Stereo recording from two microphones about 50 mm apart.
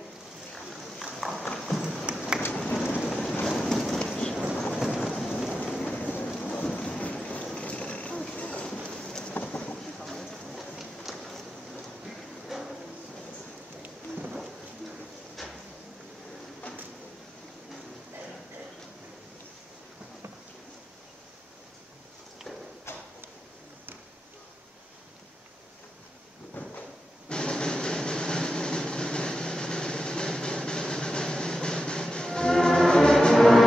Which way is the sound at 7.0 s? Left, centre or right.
Left.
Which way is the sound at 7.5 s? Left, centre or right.
Left.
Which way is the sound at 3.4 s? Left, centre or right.
Centre.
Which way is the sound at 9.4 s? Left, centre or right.
Left.